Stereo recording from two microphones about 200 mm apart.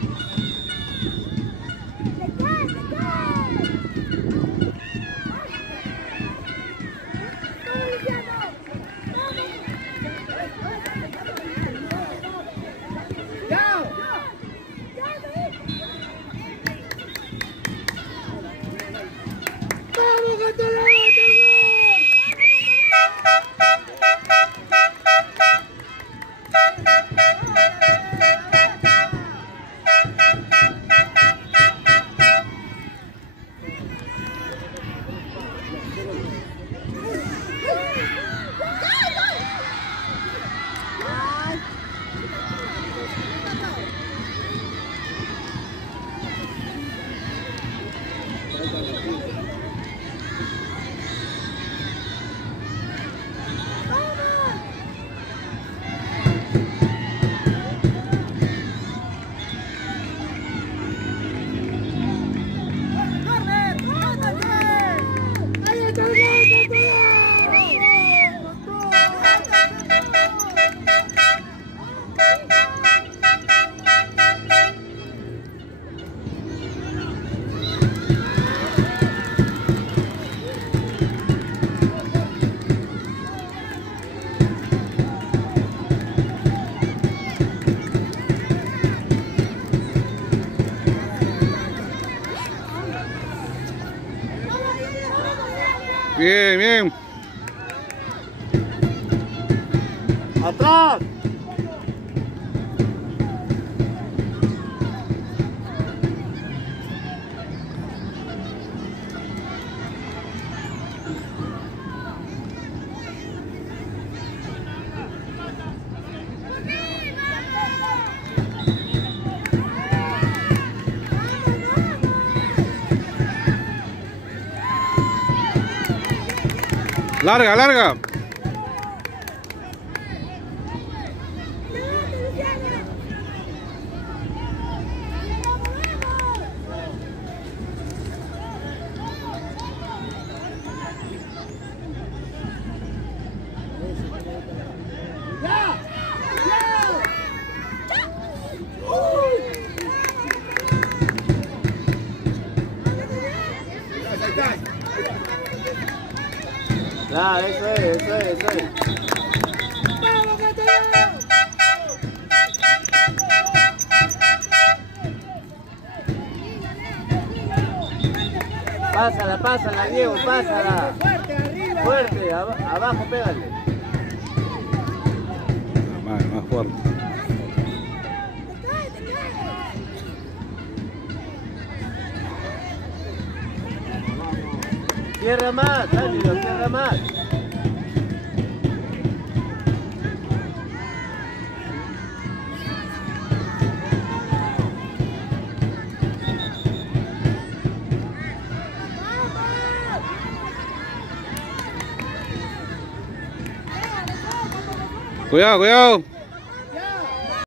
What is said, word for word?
Bien, bien. Atrás. Larga, larga. Ya, eso es, eso es, eso es. ¡Vamos, Mateo! Pásala, pásala, Diego, pásala. Fuerte, arriba. Fuerte, ab abajo, pégale. Más, más fuerte. Cierra más, Ángelo, cierra más. Cuidado, cuidado.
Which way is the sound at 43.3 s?
55° right (ahead or behind).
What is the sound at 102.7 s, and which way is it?
Music, 55° right (ahead or behind).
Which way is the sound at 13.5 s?
55° right (ahead or behind).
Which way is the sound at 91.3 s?
55° left (ahead or behind).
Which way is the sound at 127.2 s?
5° left (ahead or behind).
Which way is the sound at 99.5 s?
55° right (ahead or behind).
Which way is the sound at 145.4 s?
40° right (ahead or behind).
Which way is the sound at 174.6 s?
55° right (ahead or behind).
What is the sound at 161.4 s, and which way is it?
Music, 50° right (ahead or behind).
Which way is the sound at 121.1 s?
55° right (ahead or behind).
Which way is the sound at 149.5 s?
55° left (ahead or behind).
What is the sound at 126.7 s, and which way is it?
Music, 55° right (ahead or behind).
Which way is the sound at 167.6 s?
55° right (ahead or behind).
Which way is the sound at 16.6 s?
55° left (ahead or behind).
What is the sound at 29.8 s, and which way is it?
Vehicle, 50° right (ahead or behind).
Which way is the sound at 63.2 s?
45° right (ahead or behind).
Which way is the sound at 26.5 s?
55° right (ahead or behind).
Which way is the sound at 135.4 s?
40° right (ahead or behind).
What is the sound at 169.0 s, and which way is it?
Speech, 15° right (ahead or behind).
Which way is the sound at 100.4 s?
20° right (ahead or behind).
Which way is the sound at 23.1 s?
50° right (ahead or behind).